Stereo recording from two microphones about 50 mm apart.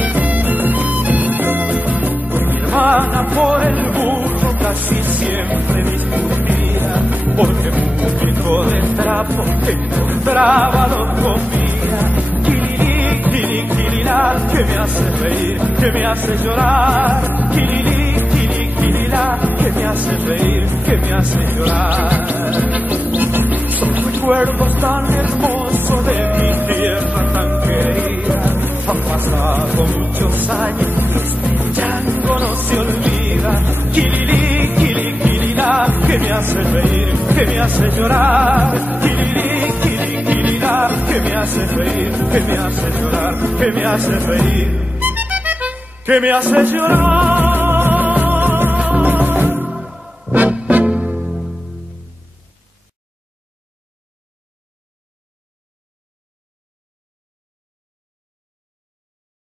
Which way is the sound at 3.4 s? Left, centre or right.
Right.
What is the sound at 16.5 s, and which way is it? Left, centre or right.
Music, right.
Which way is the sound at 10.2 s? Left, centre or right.
Right.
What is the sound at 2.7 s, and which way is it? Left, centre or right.
Music, right.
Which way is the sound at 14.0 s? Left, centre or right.
Right.